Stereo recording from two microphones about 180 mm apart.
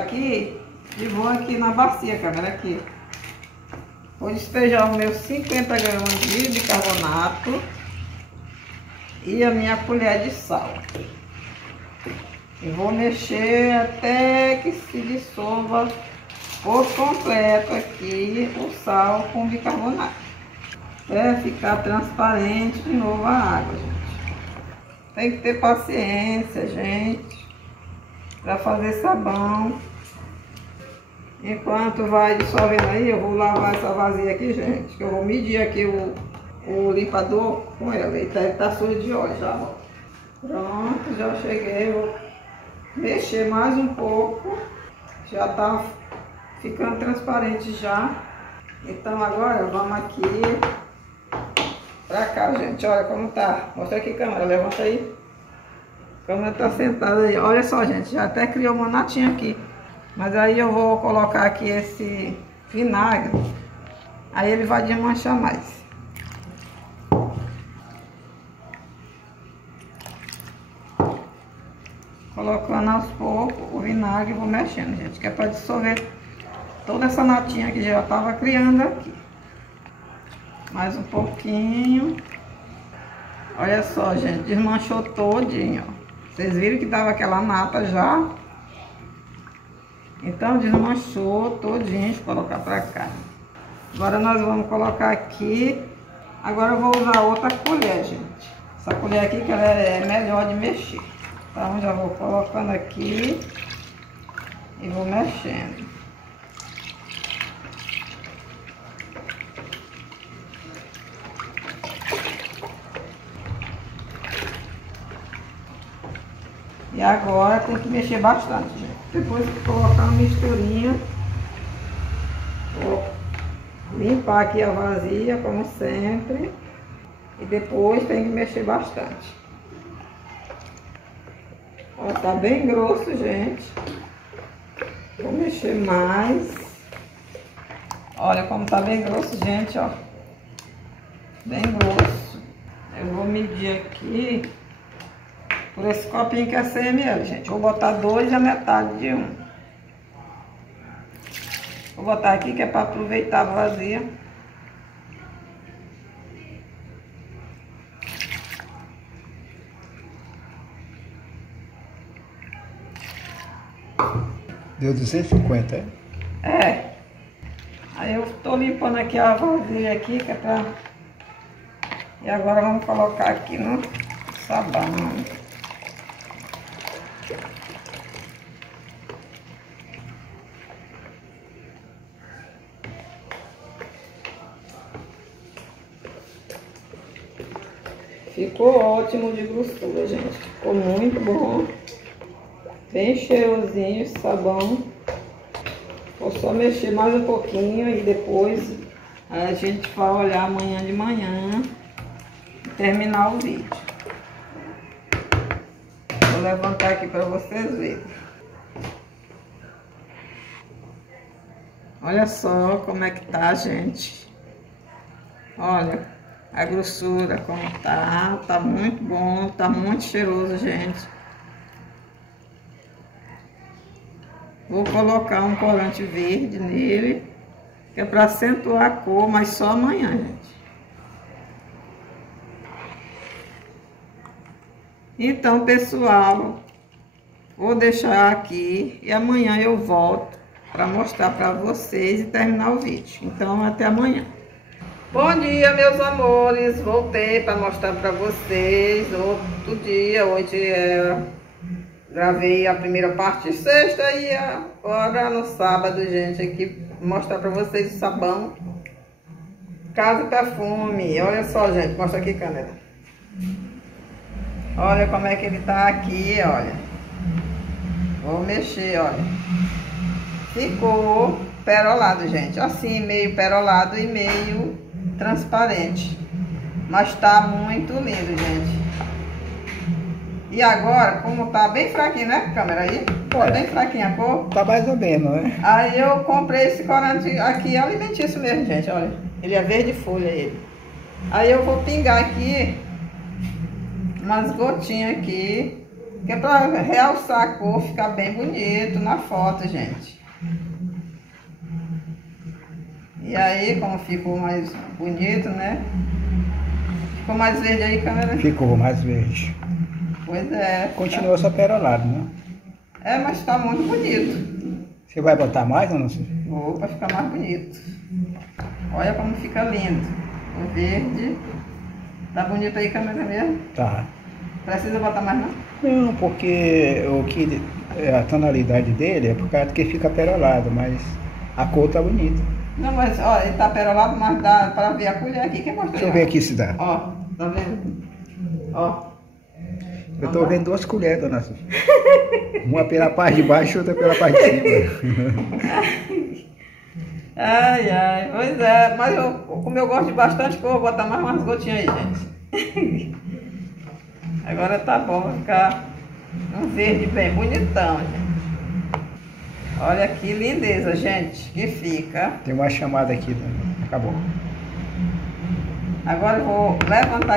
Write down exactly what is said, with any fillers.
Aqui e vou aqui na bacia, câmera, aqui. Vou despejar os meus cinquenta gramas de bicarbonato e a minha colher de sal. E vou mexer até que se dissolva por completo aqui o sal com bicarbonato. Até ficar transparente de novo a água, gente. Tem que ter paciência, gente, para fazer sabão. Enquanto vai dissolvendo aí, eu vou lavar essa vasilha aqui, gente, que eu vou medir aqui o, o limpador com ela. Ele tá, ele tá sujo de óleo já, ó. Pronto, já cheguei, vou mexer mais um pouco. Já tá ficando transparente já. Então agora vamos aqui pra cá, gente. Olha como tá. Mostra aqui, câmera, levanta aí. A câmera tá sentada aí. Olha só, gente, já até criou uma natinha aqui. Mas aí eu vou colocar aqui esse vinagre. Aí ele vai desmanchar mais. Colocando aos poucos o vinagre e vou mexendo, gente. Que é para dissolver toda essa natinha que já estava criando aqui. Mais um pouquinho. Olha só, gente. Desmanchou todinho, ó. Vocês viram que dava aquela nata já. Então desmanchou todinho. Deixa eu colocar pra cá. Agora nós vamos colocar aqui. Agora eu vou usar outra colher, gente. Essa colher aqui que ela é melhor de mexer. Então já vou colocando aqui e vou mexendo. E agora tem que mexer bastante, gente. Depois de colocar uma misturinha, vou limpar aqui a vasilha, como sempre. E depois tem que mexer bastante. Ó, tá bem grosso, gente. Vou mexer mais. Olha como tá bem grosso, gente, ó. Bem grosso. Eu vou medir aqui por esse copinho que é cem mililitros, gente. Vou botar dois e a metade de um. Vou botar aqui que é para aproveitar a vazia. Deu duzentos e cinquenta, é? É. Aí eu tô limpando aqui a vasilha aqui, que é pra... E agora vamos colocar aqui no sabão. Ficou ótimo de grossura, gente. Ficou muito bom. Bem cheirosinho esse sabão. Vou só mexer mais um pouquinho e depois a gente vai olhar amanhã de manhã e terminar o vídeo. Vou levantar aqui para vocês verem. Olha só como é que tá, gente. Olha a grossura como tá. Tá muito bom, tá muito cheiroso, gente. Vou colocar um corante verde nele, que é para acentuar a cor, mas só amanhã, gente. Então, pessoal, vou deixar aqui e amanhã eu volto para mostrar para vocês e terminar o vídeo. Então, até amanhã. Bom dia, meus amores. Voltei para mostrar para vocês outro dia. Hoje é... Gravei a primeira parte de sexta e agora no sábado, gente, aqui mostrar pra vocês o sabão Casa Perfume. Olha só, gente, mostra aqui, câmera. Olha como é que ele tá aqui, olha. Vou mexer, olha. Ficou perolado, gente, assim, meio perolado e meio transparente. Mas tá muito lindo, gente. E agora, como tá bem fraquinho, né, câmera aí? Tá bem fraquinha a cor. Tá mais ou menos, né? Aí eu comprei esse corante aqui, alimentício mesmo, gente, olha. Ele é verde folha, ele. Aí eu vou pingar aqui umas gotinhas aqui, que é pra realçar a cor, ficar bem bonito na foto, gente. E aí, como ficou mais bonito, né? Ficou mais verde aí, câmera? Ficou mais verde. Pois é. Continua tá... só perolado, né? É, mas tá muito bonito. Você vai botar mais ou não? Vou, pra ficar mais bonito. Olha como fica lindo. O verde. Tá bonito aí, câmera mesmo? Tá. Precisa botar mais não? Não, porque o que, a tonalidade dele é por causa que fica perolado, mas a cor tá bonita. Não, mas ó, ele tá perolado, mas dá pra ver a colher aqui. Quem mostra? Deixa eu ver aqui se dá. Ó, tá vendo? Ó. Eu tô vendo duas colheres, dona Sofia. Uma pela parte de baixo e outra pela parte de cima. Ai, ai, pois é. Mas eu, como eu gosto de bastante cor, vou botar mais umas gotinhas aí, gente. Agora tá bom, vai ficar um verde bem bonitão, gente. Olha que lindeza, gente, que fica. Tem uma chamada aqui, acabou. Agora eu vou levantar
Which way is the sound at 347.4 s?
15° left (ahead or behind).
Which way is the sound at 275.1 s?
15° left (ahead or behind).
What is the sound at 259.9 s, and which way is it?
A man's voice, 10° left (ahead or behind).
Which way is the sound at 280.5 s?
20° left (ahead or behind).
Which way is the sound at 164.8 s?
5° left (ahead or behind).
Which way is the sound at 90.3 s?
10° left (ahead or behind).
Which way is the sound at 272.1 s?
20° left (ahead or behind).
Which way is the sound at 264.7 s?
10° left (ahead or behind).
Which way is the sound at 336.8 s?
25° left (ahead or behind).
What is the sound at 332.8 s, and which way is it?
Speech, 25° left (ahead or behind).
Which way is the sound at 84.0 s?
20° left (ahead or behind).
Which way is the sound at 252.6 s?
10° left (ahead or behind).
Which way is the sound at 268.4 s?
15° left (ahead or behind).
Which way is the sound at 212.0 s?
60° left (ahead or behind).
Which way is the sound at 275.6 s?
20° left (ahead or behind).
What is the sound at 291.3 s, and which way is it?
A woman's voice, 30° left (ahead or behind).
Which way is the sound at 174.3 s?
15° left (ahead or behind).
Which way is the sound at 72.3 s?
15° left (ahead or behind).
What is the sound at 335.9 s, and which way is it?
Speech, 10° left (ahead or behind).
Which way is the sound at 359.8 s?
5° left (ahead or behind).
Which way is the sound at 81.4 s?
15° left (ahead or behind).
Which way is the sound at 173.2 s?
5° left (ahead or behind).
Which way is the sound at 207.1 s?
15° left (ahead or behind).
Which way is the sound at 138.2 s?
15° left (ahead or behind).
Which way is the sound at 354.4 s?
5° left (ahead or behind).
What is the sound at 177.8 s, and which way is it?
Water, 15° left (ahead or behind).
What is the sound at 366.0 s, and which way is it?
Speech, 10° left (ahead or behind).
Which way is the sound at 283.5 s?
20° left (ahead or behind).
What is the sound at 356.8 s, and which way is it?
Speech, 10° left (ahead or behind).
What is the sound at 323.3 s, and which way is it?
Speech, 10° left (ahead or behind).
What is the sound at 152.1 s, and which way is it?
A woman's voice, 10° left (ahead or behind).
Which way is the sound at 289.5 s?
40° left (ahead or behind).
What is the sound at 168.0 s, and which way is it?
Speech, 15° left (ahead or behind).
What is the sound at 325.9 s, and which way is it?
Speech, 10° left (ahead or behind).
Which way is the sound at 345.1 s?
10° left (ahead or behind).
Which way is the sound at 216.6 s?
60° left (ahead or behind).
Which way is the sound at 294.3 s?
25° left (ahead or behind).